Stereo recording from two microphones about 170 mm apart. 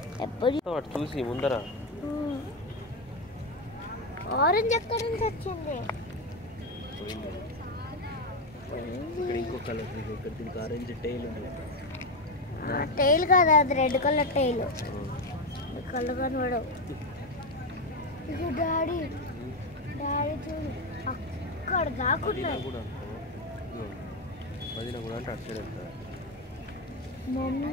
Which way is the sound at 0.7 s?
Centre (ahead or behind).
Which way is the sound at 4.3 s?
65° left (ahead or behind).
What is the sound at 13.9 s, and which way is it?
Speech, 55° left (ahead or behind).